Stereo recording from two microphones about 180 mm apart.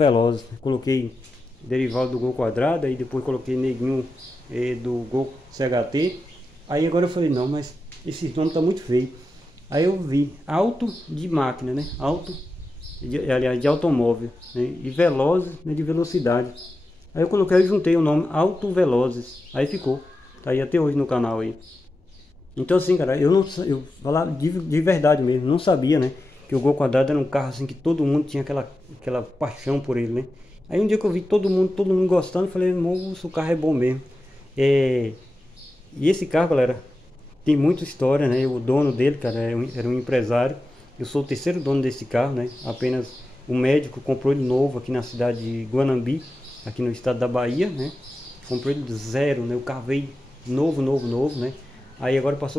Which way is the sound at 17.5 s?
10° left (ahead or behind).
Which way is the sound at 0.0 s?
25° left (ahead or behind).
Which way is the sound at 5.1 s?
20° right (ahead or behind).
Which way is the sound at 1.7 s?
5° left (ahead or behind).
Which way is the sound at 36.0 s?
5° left (ahead or behind).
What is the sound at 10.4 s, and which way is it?
Speech, 5° right (ahead or behind).